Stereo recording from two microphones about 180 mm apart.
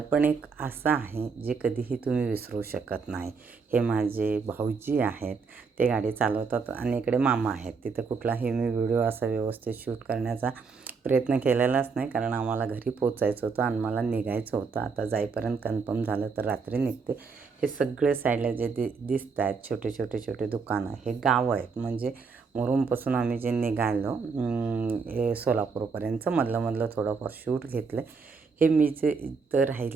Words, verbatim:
पण एक असं आहे जे कधीही तुम्ही विसरू शकत नाही. हे माझे भाऊजी आहेत, ते गाडी चालवतात आणि इकडे मामा आहेत. तिथं कुठलाही मी व्हिडिओ असा व्यवस्थित शूट करण्याचा प्रयत्न केलेलाच नाही, कारण आम्हाला घरी पोचायचं होतं आणि मला निघायचं होतं. आता जाईपर्यंत कन्फर्म झालं तर रात्री निघते. हे सगळे साईडला जे दि दिसत आहेत छोटे छोटे छोटे दुकानं, हे गावं आहेत. म्हणजे मुरुमपासून आम्ही जे निघालो हे सोलापूरपर्यंतचं मधलं मधलं थोडंफार शूट घेतलं. हे मी जे इथं राहिले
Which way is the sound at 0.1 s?
10° right (ahead or behind).